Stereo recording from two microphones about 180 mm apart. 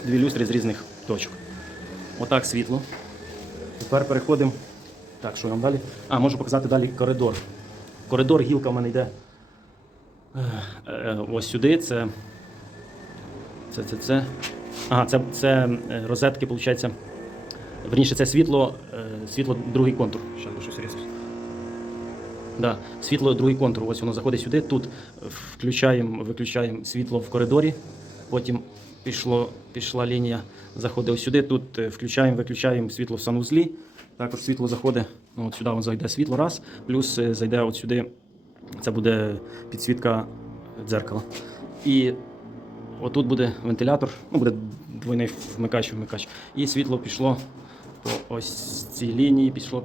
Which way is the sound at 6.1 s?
Centre (ahead or behind).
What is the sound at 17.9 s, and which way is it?
Speech, 5° right (ahead or behind).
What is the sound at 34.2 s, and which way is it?
Speech, 20° right (ahead or behind).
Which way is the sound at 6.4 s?
20° right (ahead or behind).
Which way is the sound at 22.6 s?
5° right (ahead or behind).